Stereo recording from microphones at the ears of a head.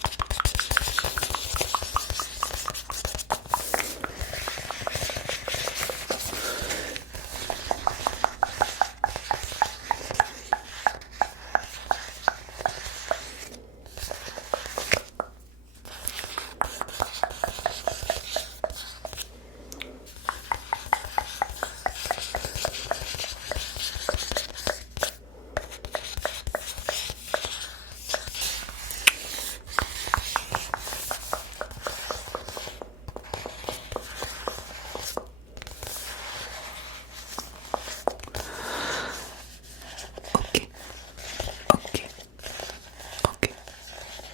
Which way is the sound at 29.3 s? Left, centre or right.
Right.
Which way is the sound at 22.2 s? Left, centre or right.
Left.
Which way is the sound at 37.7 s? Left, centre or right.
Centre.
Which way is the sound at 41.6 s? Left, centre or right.
Left.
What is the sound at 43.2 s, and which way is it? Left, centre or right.
Whispering, right.